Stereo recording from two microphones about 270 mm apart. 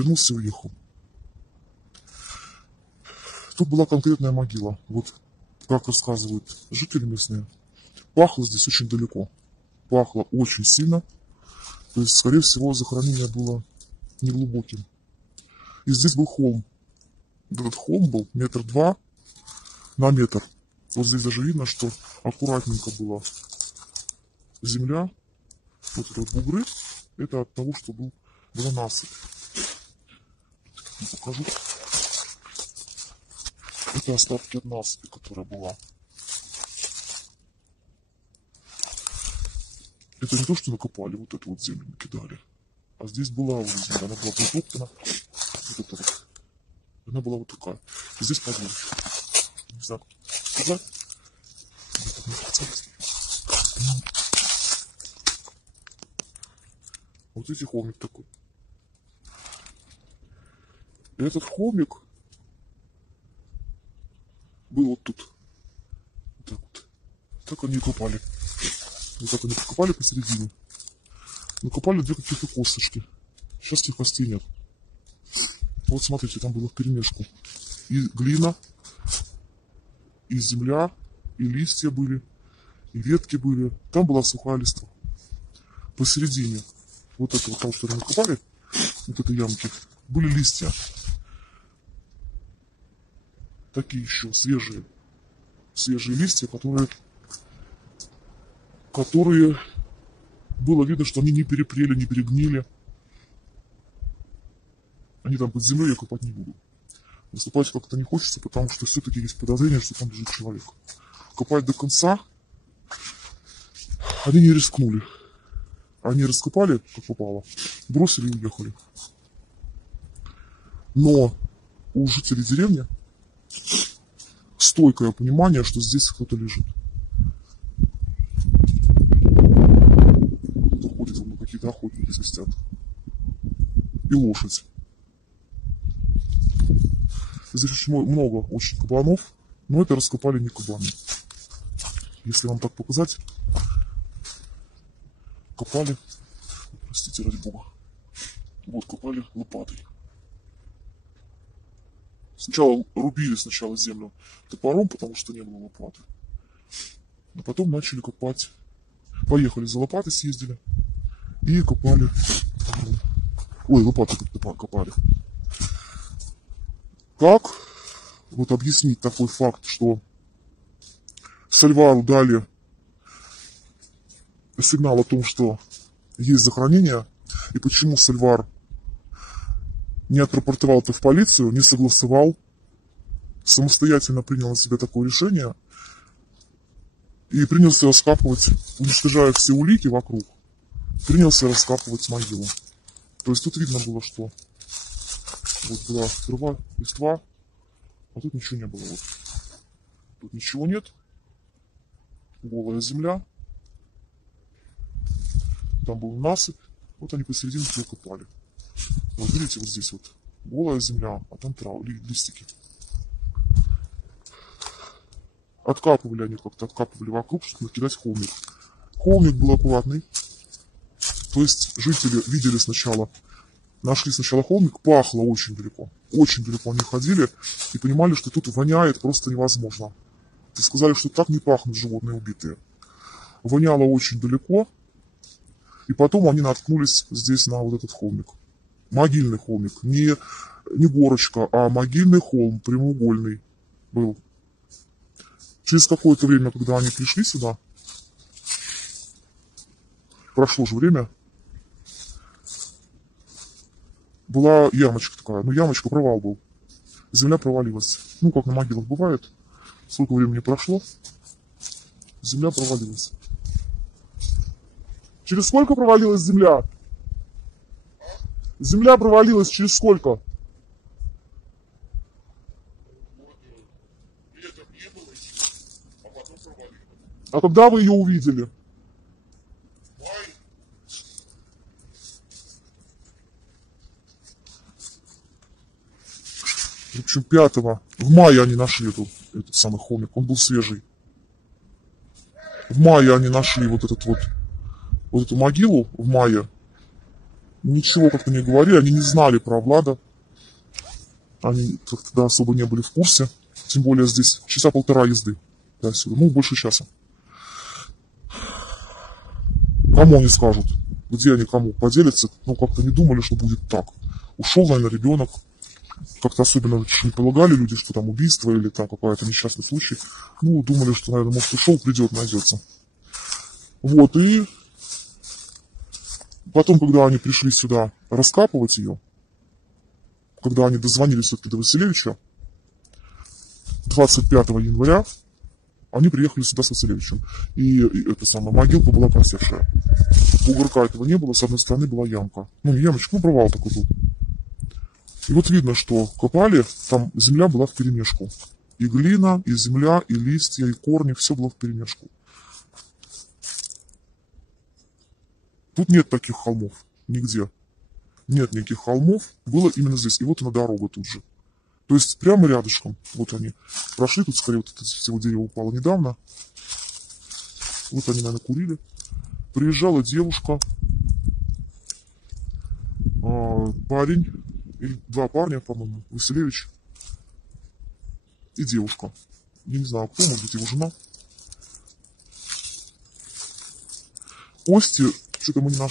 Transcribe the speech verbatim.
Вернулся и уехал. Тут была конкретная могила. Вот как рассказывают жители местные. Пахло здесь очень далеко. Пахло очень сильно. То есть, скорее всего, захоронение было неглубоким. И здесь был холм. Этот холм был метр два на метр. Вот здесь даже видно, что аккуратненько была земля. Вот это вот бугры. Это от того, что был, была насыпь. Покажу. Это остатки от насыпи, которая была. Это не то, что накопали, вот эту вот землю накидали. А здесь была вот земля, она была притоптана. Вот это вот. Она была вот такая. И здесь подвал. Не знаю, как сказать. Вот эти холмик такой. И этот холмик был вот тут. Вот так вот. Так они и копали. Вот так они покопали посередине. Накопали две каких-то косточки. Сейчас их костей нет. Вот смотрите, там было вперемешку. И глина, и земля, и листья были, и ветки были. Там была сухая листва. Посередине вот этого, того, что они накопали, вот этой ямки, были листья. Такие еще свежие. Свежие листья, которые, которые было видно, что они не перепрели, не перегнили. Они там под землей, я копать не буду. Выступать как-то не хочется, потому что все-таки есть подозрение, что там лежит человек. Копать до конца они не рискнули. Они раскопали, как попало, бросили и уехали. Но у жителей деревни стойкое понимание, что здесь кто-то лежит. Ходят, какие-то охотники свистят. И лошадь. Здесь очень много очень кабанов, но это раскопали не кабаны. Если вам так показать, копали, простите, ради бога, вот копали лопатой. Сначала рубили сначала землю топором, потому что не было лопаты. А потом начали копать. Поехали за лопатой, съездили и копали. Ой, лопатой копали. Как вот объяснить такой факт, что Сальвару дали сигнал о том, что есть захоронение, и почему Сальвар не отрапортовал это в полицию, не согласовал, самостоятельно принял на себя такое решение и принялся раскапывать, уничтожая все улики вокруг, принялся раскапывать могилу. То есть тут видно было, что вот была трава, листва, а тут ничего не было. Вот. Тут ничего нет. голая земля. Там был насыпь. Вот они посередине ее копали. Вот видите, вот здесь вот голая земля, а там трава, листики. Откапывали они как-то, откапывали вокруг, чтобы накидать холмик. Холмик был аккуратный. То есть жители видели сначала, нашли сначала холмик, пахло очень далеко. Очень далеко они ходили и понимали, что тут воняет просто невозможно. И сказали, что так не пахнут животные убитые. Воняло очень далеко. И потом они наткнулись здесь на вот этот холмик. Могильный холмик. Не, не горочка, а могильный холм, прямоугольный был. Через какое-то время, когда они пришли сюда, прошло же время, была ямочка такая. Ну, ямочка, провал был. Земля провалилась. Ну, как на могилах бывает. Сколько времени прошло, земля провалилась. Через сколько провалилась земля? Земля провалилась через сколько? А когда вы ее увидели? В общем, пятого. В мае они нашли эту, этот самый холмик. Он был свежий. В мае они нашли вот этот вот, вот эту могилу в мае. Ничего как-то не говорили. Они не знали про Влада. Они тогда особо не были в курсе. Тем более здесь часа полтора езды. Да, сюда. Ну, больше часа. Кому они скажут? Где они кому поделятся? Ну, как-то не думали, что будет так. Ушел, наверное, ребенок. Как-то особенно не полагали люди, что там убийство или там какой-то несчастный случай. Ну, думали, что, наверное, может, ушел, придет, найдется. Вот, и потом, когда они пришли сюда раскапывать ее, когда они дозвонились все-таки до Василевича, двадцать пятого января, они приехали сюда с Василевичем. И, и эта самая могилка была просевшая. Бугорка этого не было, с одной стороны была ямка. Ну, не ямочка, ну, провал такой был. И вот видно, что копали, там земля была вперемешку. И глина, и земля, и листья, и корни, все было вперемешку. Тут нет таких холмов, нигде. Нет никаких холмов, было именно здесь. И вот она дорога тут же. То есть прямо рядышком. Вот они прошли, тут скорее вот это всего дерево упало недавно. Вот они, наверное, курили. Приезжала девушка, парень. Или два парня, по-моему, Василевич и девушка. Я не знаю, кто, может быть, его жена. Кости, что-то мы не нашли.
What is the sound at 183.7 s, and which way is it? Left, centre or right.
Speech, centre.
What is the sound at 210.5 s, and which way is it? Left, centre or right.
Speech, centre.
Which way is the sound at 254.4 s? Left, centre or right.
Centre.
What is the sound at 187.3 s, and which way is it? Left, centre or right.
Speech, centre.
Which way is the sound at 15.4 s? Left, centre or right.
Centre.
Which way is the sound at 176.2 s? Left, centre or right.
Centre.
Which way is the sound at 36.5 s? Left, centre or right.
Left.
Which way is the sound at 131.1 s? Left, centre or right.
Centre.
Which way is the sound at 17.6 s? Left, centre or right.
Centre.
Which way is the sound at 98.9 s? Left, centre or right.
Centre.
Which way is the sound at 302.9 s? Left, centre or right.
Centre.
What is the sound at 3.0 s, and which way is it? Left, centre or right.
Speech, centre.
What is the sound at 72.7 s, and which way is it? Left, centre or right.
Speech, centre.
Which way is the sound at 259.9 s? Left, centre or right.
Centre.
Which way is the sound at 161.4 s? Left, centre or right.
Centre.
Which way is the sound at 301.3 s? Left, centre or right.
Centre.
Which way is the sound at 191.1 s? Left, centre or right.
Centre.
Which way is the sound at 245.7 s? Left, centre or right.
Centre.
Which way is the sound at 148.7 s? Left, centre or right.
Centre.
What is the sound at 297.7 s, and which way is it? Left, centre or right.
A man's voice, centre.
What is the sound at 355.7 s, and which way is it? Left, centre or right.
Speech, centre.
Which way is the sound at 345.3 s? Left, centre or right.
Centre.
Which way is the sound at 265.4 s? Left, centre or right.
Centre.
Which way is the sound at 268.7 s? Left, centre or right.
Centre.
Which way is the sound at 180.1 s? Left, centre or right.
Centre.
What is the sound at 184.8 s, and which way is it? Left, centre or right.
Speech, centre.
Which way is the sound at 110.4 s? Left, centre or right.
Centre.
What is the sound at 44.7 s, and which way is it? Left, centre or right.
Speech, centre.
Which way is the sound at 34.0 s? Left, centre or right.
Centre.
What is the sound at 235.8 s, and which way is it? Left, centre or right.
Speech, centre.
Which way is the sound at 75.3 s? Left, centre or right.
Centre.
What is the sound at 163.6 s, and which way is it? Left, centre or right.
Speech, centre.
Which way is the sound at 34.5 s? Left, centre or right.
Centre.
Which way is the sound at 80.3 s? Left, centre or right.
Centre.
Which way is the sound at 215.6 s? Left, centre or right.
Centre.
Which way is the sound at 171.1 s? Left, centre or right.
Centre.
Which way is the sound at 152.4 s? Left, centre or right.
Centre.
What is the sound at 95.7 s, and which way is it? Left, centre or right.
Speech, centre.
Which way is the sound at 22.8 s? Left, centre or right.
Centre.